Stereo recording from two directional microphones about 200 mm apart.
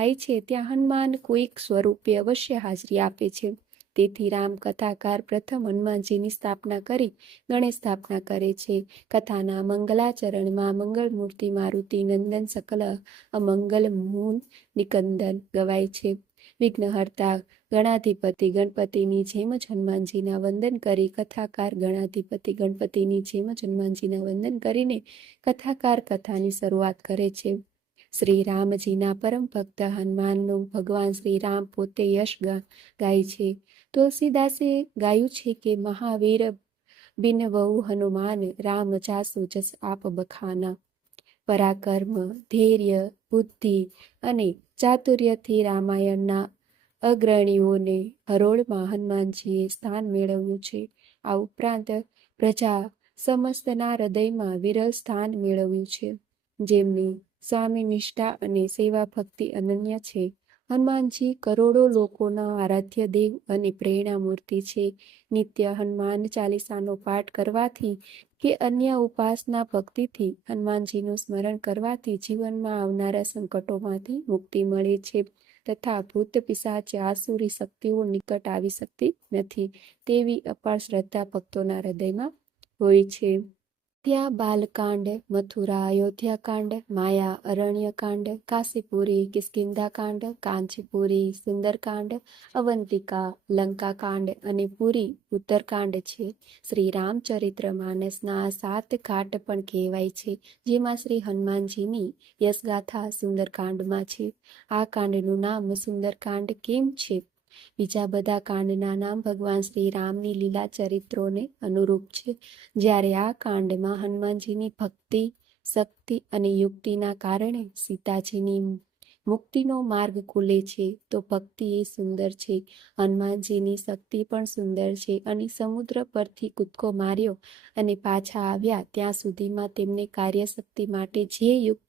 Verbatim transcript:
જાય છે ત્યાં હનુમાન કોઈક સ્વરૂપે અવશ્ય હાજરી આપે છે. તેથી રામ કથાકાર પ્રથમ હનુમાનજીની સ્થાપના કરી ગણેશ સ્થાપના કરે છે. કથાના મંગલાચરણમાં મંગળમૂર્તિ મારુતિ નંદન સકલ અમંગલ મૂન નિકંદન ગવાય છે. વિઘ્નહર્તા ગણાધિપતિ ગણપતિની જેમ જ હનુમાનજીના વંદન કરી કથાકાર ગણાધિપતિ ગણપતિની જેમ જ હનુમાનજીના વંદન કરીને કથાકાર કથાની શરૂઆત કરે છે. શ્રી રામજીના પરમ ભક્ત હનુમાનનું ભગવાન શ્રી રામ પોતે યશ ગાય છે. તુલસીદાસે ગાયું છે કે મહાવીર બિન વહુ હનુમાન રામ જાસુ જસ આપ બખાના. પરાક્રમ, ધૈર્ય, બુદ્ધિ અને ચાતુર્યથી રામાયણના અગ્રણીઓને હરોળમાં હનુમાનજીએ સ્થાન મેળવ્યું છે. આ ઉપરાંત પ્રજા સમસ્તના હૃદયમાં વિરલ સ્થાન મેળવ્યું છે. જેમની સ્વામી નિષ્ઠા અને સેવા ભક્તિ અનન્ય છે. હનુમાનજી કરોડો લોકોના આરાધ્ય દેવ અને પ્રેરણા મૂર્તિ છે. નિત્ય હનુમાન ચાલીસાનો પાઠ કરવાથી કે અન્ય ઉપાસના ભક્તિથી હનુમાનજીનું સ્મરણ કરવાથી જીવનમાં આવનારા સંકટોમાંથી મુક્તિ મળે છે તથા ભૂત પિશાચ આસુરી શક્તિઓ નિકટ આવી શકતી નથી તેવી અપાર શ્રદ્ધા ભક્તોના હૃદયમાં હોય છે. ત્યાં બાલકાંડ, મથુરા અયોધ્યાકાંડ, માયા અરણ્યકાંડ, કાશીપુરી કિષ્કિંધાકાંડ, કાંચીપુરી સુંદરકાંડ, અવંતિકા લંકાકાંડ અને પુરી ઉત્તરકાંડ છે. શ્રી રામચરિત્ર માનસના સાત ઘાટ પણ કહેવાય છે, જેમાં શ્રી હનુમાનજીની યશગાથા સુંદરકાંડમાં છે. આ કાંડનું નામ સુંદરકાંડ કેમ છે? બીજા બધા કાંડના નામ ભગવાન શ્રી રામની લીલા ચરિત્રોને અનુરૂપ છે, જ્યારે આ કાંડમાં હનુમાનજીની ભક્તિ, શક્તિ અને યુક્તિના કારણે સીતાજીની મુક્તિનો માર્ગ ખુલે છે. તો ભક્તિ એ સુંદર છે, હનુમાનજીની શક્તિ પણ સુંદર છે અને સમુદ્ર પરથી કૂદકો માર્યો અને પાછા આવ્યા ત્યાં સુધીમાં તેમને કાર્યશક્તિ માટે જે યુક્તિ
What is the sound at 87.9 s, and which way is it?
Speech, 25° right (ahead or behind).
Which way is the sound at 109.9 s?
30° right (ahead or behind).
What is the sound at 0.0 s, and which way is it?
A woman's voice, 30° right (ahead or behind).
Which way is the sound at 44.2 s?
30° right (ahead or behind).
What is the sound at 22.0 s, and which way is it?
A woman's voice, 30° right (ahead or behind).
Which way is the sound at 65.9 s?
30° right (ahead or behind).